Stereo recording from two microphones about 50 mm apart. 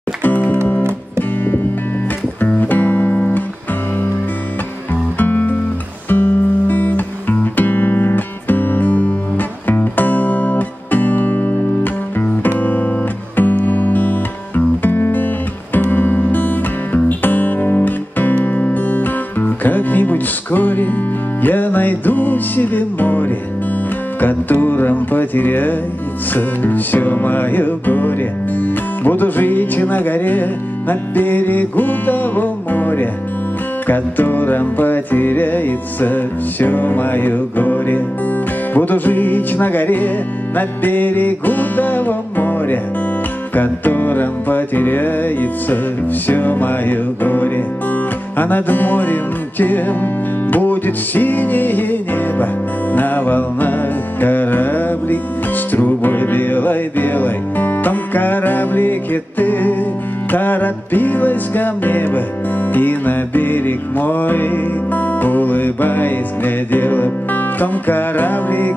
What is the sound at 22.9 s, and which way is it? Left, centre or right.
Music, left.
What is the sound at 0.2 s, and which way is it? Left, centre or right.
Music, left.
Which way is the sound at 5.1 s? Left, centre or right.
Left.